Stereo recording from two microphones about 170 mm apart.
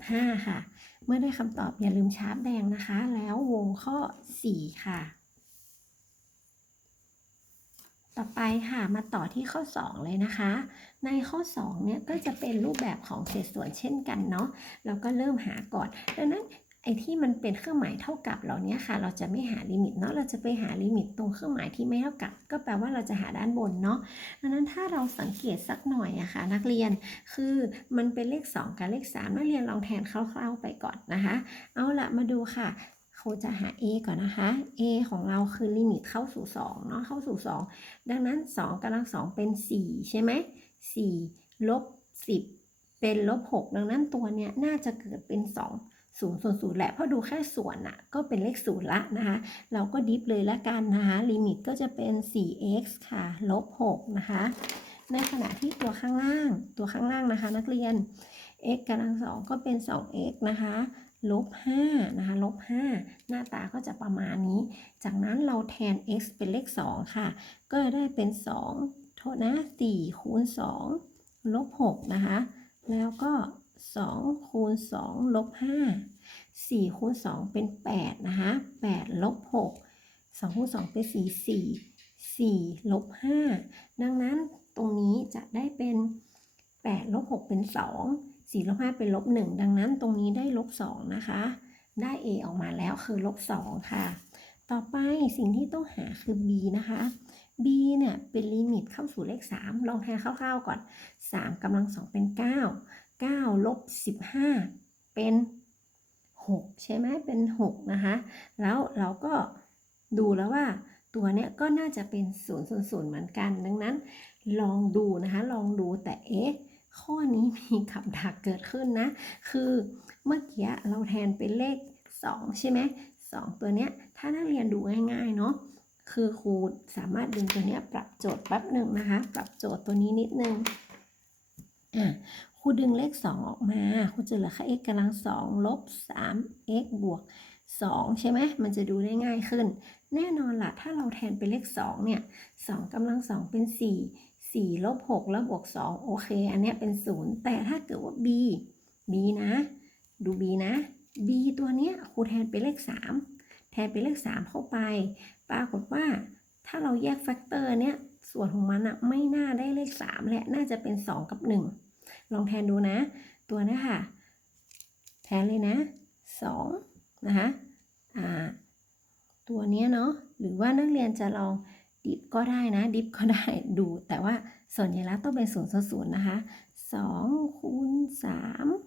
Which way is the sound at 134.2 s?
30° left (ahead or behind).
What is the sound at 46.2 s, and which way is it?
Speech, 5° left (ahead or behind).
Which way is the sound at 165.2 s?
15° left (ahead or behind).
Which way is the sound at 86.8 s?
15° left (ahead or behind).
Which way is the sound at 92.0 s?
5° left (ahead or behind).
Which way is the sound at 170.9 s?
5° left (ahead or behind).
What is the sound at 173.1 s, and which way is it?
Speech, 20° left (ahead or behind).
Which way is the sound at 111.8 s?
10° left (ahead or behind).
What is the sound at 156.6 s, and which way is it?
A woman's voice, 10° left (ahead or behind).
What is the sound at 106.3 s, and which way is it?
Speech, 15° right (ahead or behind).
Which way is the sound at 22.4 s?
10° left (ahead or behind).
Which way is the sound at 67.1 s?
25° left (ahead or behind).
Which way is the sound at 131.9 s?
25° left (ahead or behind).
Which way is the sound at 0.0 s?
10° left (ahead or behind).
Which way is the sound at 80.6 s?
20° left (ahead or behind).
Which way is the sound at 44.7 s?
10° right (ahead or behind).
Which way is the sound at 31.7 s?
20° left (ahead or behind).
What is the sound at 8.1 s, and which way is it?
Speech, 5° left (ahead or behind).